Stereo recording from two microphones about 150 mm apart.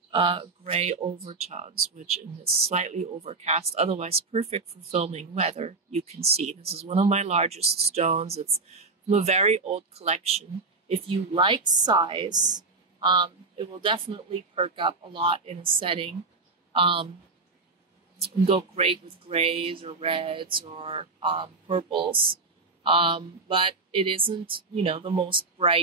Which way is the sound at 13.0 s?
30° right (ahead or behind).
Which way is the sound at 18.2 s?
40° right (ahead or behind).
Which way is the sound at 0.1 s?
35° right (ahead or behind).